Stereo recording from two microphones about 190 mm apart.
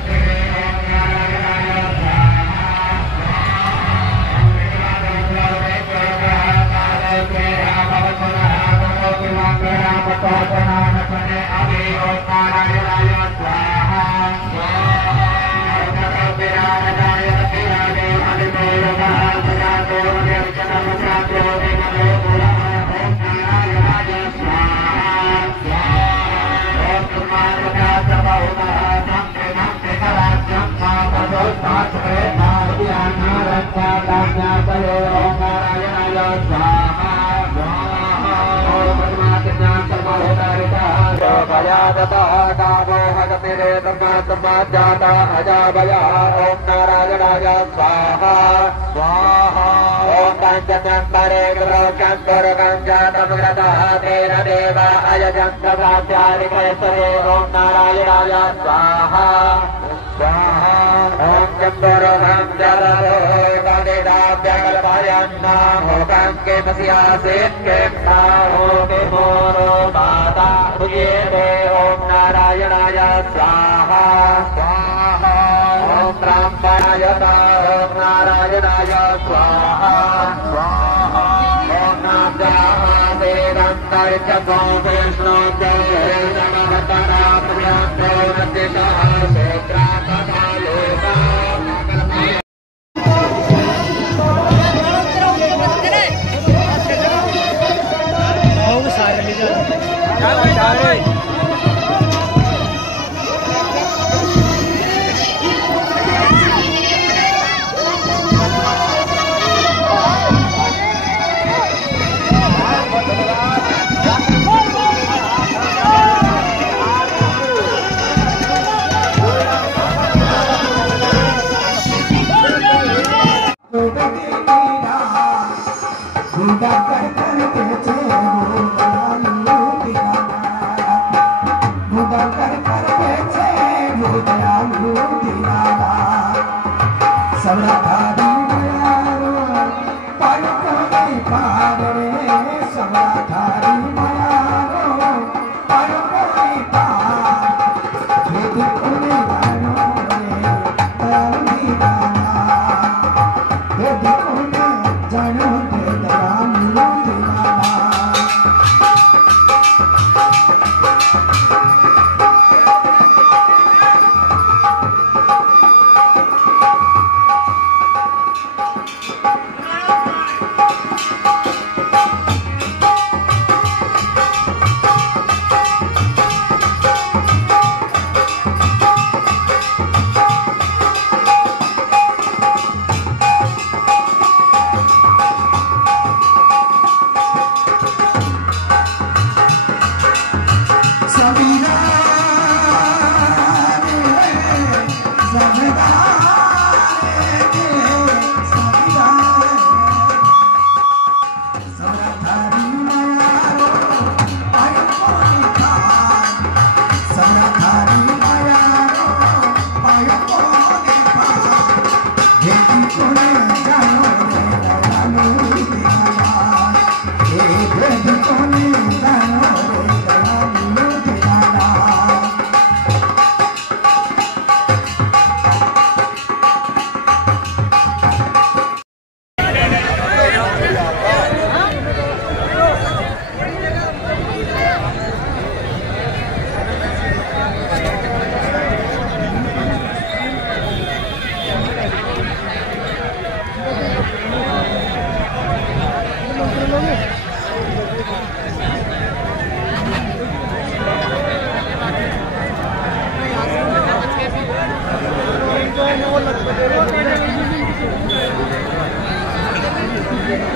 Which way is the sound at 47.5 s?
40° left (ahead or behind).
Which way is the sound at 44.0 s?
45° left (ahead or behind).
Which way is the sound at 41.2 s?
40° left (ahead or behind).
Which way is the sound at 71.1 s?
40° left (ahead or behind).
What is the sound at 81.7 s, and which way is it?
Music, 45° left (ahead or behind).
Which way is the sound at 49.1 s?
40° left (ahead or behind).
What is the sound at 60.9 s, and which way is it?
A man's voice, 50° left (ahead or behind).